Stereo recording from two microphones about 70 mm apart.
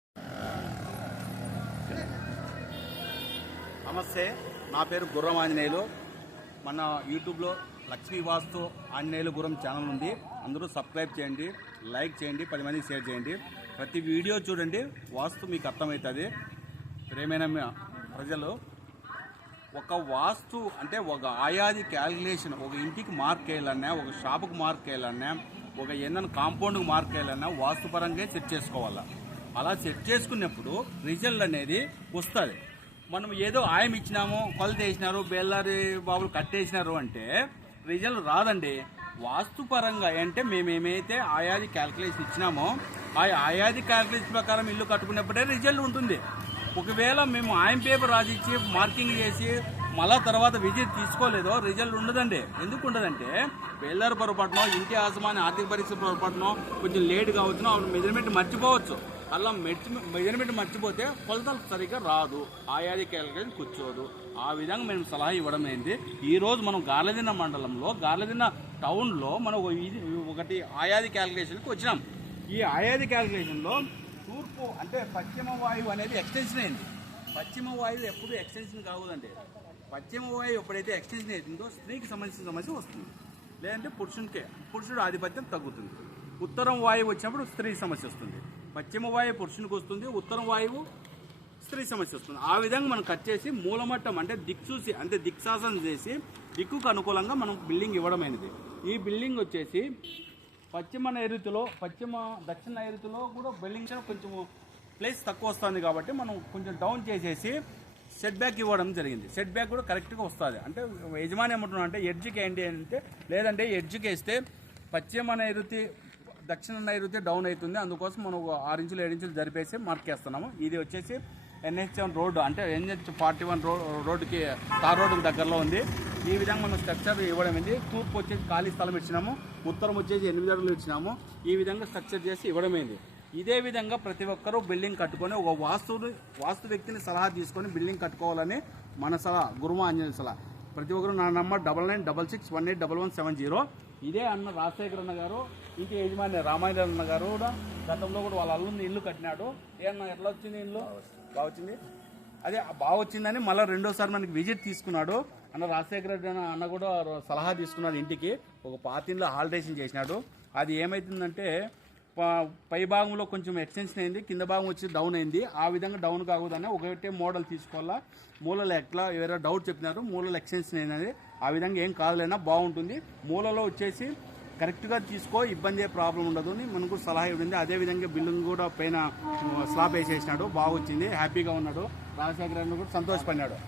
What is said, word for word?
నమస్తే, నా పేరు గుర్రం ఆంజనేయులు. మన యూట్యూబ్లో లక్ష్మీ వాస్తు ఆంజనేయులు గుర్రం ఛానల్ ఉంది. అందరూ సబ్స్క్రైబ్ చేయండి, లైక్ చేయండి, పది మందికి షేర్ చేయండి. ప్రతి వీడియో చూడండి, వాస్తు మీకు అర్థమవుతుంది. ప్రేమైన ప్రజలు, ఒక వాస్తు అంటే ఒక ఆయాది క్యాలిక్యులేషన్, ఒక ఇంటికి మార్క్ వేయాలన్నా, ఒక షాపుకి మార్క్ వేయాలన్నా, ఒక ఏదైనా కాంపౌండ్కి మార్క్ వేయాలన్నా వాస్తుపరంగా సెట్ చేసుకోవాలా. అలా సెట్ చేసుకున్నప్పుడు రిజల్ట్ అనేది వస్తుంది. మనం ఏదో ఆయం ఇచ్చినాము, కొలత వేసినారు, బేల్లారి బాబులు కట్టేసినారు అంటే రిజల్ట్ రాదండి. వాస్తుపరంగా అంటే మేమేమైతే ఆయాది క్యాల్కులేషన్ ఇచ్చినామో ఆ ఆయాది క్యాల్కులేషన్ ప్రకారం ఇల్లు కట్టుకున్నప్పుడే రిజల్ట్ ఉంటుంది. ఒకవేళ మేము ఆయం పేపర్ రాసిచ్చి మార్కింగ్ చేసి మళ్ళా తర్వాత విజిట్ తీసుకోలేదో రిజల్ట్ ఉండదండి. ఎందుకు ఉండదంటే బేల్లారి పొరపాటునో, ఇంటి ఆసమాని ఆర్థిక పరిస్థితి పొరపాటునో, కొంచెం లేట్ కావచ్చునో, అప్పుడు మెజర్మెంట్ మర్చిపోవచ్చు. అలా మెజర్మెంట్ మర్చిపోతే కొలతలు సరిగ్గా రాదు, ఆయాది క్యాలిక్యులేషన్ కూర్చోదు. ఆ విధంగా మేము సలహా ఇవ్వడం ఏంటి. ఈరోజు మనం గార్లదిన్న మండలంలో, గార్లదిన్న టౌన్లో మనం ఒకటి ఆయాది క్యాలిక్యులేషన్కి వచ్చినాం. ఈ ఆయాది క్యాలిక్యులేషన్లో తూర్పు అంటే పశ్చిమ వాయువు అనేది ఎక్స్టెన్షన్ అయింది. పశ్చిమ వాయువు ఎప్పుడు ఎక్స్టెన్షన్ కావదండి. పశ్చిమ వాయువు ఎప్పుడైతే ఎక్స్టెన్షన్ అవుతుందో స్త్రీకి సంబంధించిన సమస్య వస్తుంది, లేదంటే పురుషునికే పురుషుడు ఆధిపత్యం తగ్గుతుంది. ఉత్తరం వాయువు వచ్చినప్పుడు స్త్రీ సమస్య వస్తుంది. పశ్చిమ వాయువు పురుషునికి వస్తుంది, ఉత్తరం వాయువు స్త్రీ సమస్య వస్తుంది. ఆ విధంగా మనం కట్ చేసి మూలమట్టం అంటే దిక్కు చూసి అంటే దిక్శాసనం చేసి దిక్కుకు అనుకూలంగా మనం బిల్డింగ్ ఇవ్వడం అనేది. ఈ బిల్డింగ్ వచ్చేసి పశ్చిమ నైరుతిలో, పశ్చిమ దక్షిణ నైరుతిలో కూడా బిల్డింగ్ కొంచెం ప్లేస్ తక్కువ వస్తుంది కాబట్టి మనం కొంచెం డౌన్ చేసేసి సెట్ బ్యాక్ ఇవ్వడం జరిగింది. సెట్ బ్యాక్ కూడా కరెక్ట్గా వస్తుంది. అంటే యజమాని ఏమంటున్నా అంటే ఎడ్జ్కి ఏంటి అంటే, లేదంటే ఎడ్జ్కి వేస్తే పశ్చిమ నైరుతి దక్షిణ నైరుతి డౌన్ అవుతుంది, అందుకోసం మనం ఆరు ఇంచులు ఏడు ఇంచులు జరిపేసి మార్క్ చేస్తున్నాము. ఇది వచ్చేసి ఎన్హెచ్ వన్ రోడ్డు అంటే ఎన్హెచ్ ఫార్టీ వన్ రో రోడ్డుకి తార్ రోడ్డుకి దగ్గరలో ఉంది. ఈ విధంగా మనం స్ట్రక్చర్ ఇవ్వడం ఏంది. తూర్పు వచ్చేసి ఖాళీ స్థలం ఇచ్చినాము, ఉత్తరం వచ్చేసి ఎనిమిది అడుగులు ఇచ్చినాము. ఈ విధంగా స్ట్రక్చర్ చేసి ఇవ్వడం ఏంది. ఇదే విధంగా ప్రతి ఒక్కరూ బిల్డింగ్ కట్టుకొని ఒక వాస్తుని వాస్తు వ్యక్తిని సలహా తీసుకొని బిల్డింగ్ కట్టుకోవాలని మన సలహా, గురుమ ఆంజనేయుల సలహా. ప్రతి ఒక్కరు నా number double nine double six one eight double one seven zero. ఇదే అన్న రాజశేఖర్ అన్న గారు, ఇంటి యజమాని రామాయణ అన్న గారు కూడా గతంలో కూడా వాళ్ళ అల్లుని ఇల్లు కట్టినాడు. ఏమన్నా ఎట్లా వచ్చింది ఇల్లు? బాగా వచ్చింది. అదే బాగా వచ్చిందని మళ్ళీ రెండోసారి మనకి విజిట్ తీసుకున్నాడు. అన్న రాజశేఖర రెడ్డి అన్న కూడా సలహా తీసుకున్నాడు. ఇంటికి ఒక పాతింట్లో హాల్డేషన్ చేసినాడు. అది ఏమైతుందంటే పై భాగంలో కొంచెం ఎక్స్టెన్షన్ అయింది, కింద భాగం వచ్చి డౌన్ అయింది. ఆ విధంగా డౌన్ కాకూడదని ఒకటే మోడల్ తీసుకోవాలా. మూలలో ఎట్లా వేరే డౌట్ చెప్పినారు, మూలలో ఎక్స్టెన్షన్ అయినది. ఆ విధంగా ఏం కాదులైనా బాగుంటుంది. మూలలో వచ్చేసి కరెక్ట్గా తీసుకో, ఇబ్బంది ప్రాబ్లం ఉండదు అని మనకు సలహా ఇవ్వండి. అదేవిధంగా బిల్డింగ్ కూడా పైన స్లాబ్ వేసేసినాడు, బాగా వచ్చింది, హ్యాపీగా ఉన్నాడు. రాజశేఖర రెడ్డి కూడా సంతోషపడినాడు.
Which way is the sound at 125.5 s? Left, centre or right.
Left.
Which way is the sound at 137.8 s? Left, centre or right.
Left.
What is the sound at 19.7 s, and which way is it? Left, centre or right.
Speech, left.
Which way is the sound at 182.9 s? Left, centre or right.
Left.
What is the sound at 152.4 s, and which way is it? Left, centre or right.
Speech, left.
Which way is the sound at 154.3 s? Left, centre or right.
Left.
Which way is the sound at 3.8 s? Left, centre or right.
Left.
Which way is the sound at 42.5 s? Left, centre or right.
Left.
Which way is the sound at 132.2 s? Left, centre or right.
Right.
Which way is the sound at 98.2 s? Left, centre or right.
Left.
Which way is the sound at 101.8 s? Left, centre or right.
Centre.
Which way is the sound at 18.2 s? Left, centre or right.
Left.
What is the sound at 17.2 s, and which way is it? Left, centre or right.
Speech, left.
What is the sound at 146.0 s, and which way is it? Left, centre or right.
Speech, left.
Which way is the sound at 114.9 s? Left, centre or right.
Left.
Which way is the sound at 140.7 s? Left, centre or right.
Left.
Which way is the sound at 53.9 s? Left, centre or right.
Centre.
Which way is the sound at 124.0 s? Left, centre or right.
Right.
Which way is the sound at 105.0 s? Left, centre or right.
Left.